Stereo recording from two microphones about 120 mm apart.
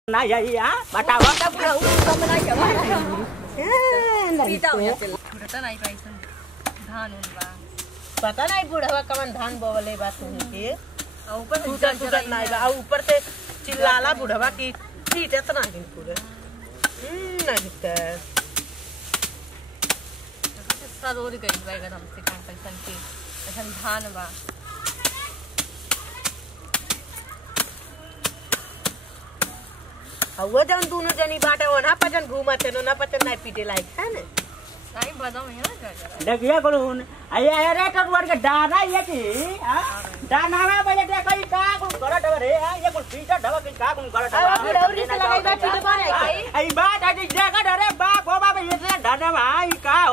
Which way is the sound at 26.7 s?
10° left (ahead or behind).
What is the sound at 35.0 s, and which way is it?
Speech, centre (ahead or behind).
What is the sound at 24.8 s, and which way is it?
Whip, centre (ahead or behind).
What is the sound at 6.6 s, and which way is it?
Chop, 5° left (ahead or behind).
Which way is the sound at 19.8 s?
5° right (ahead or behind).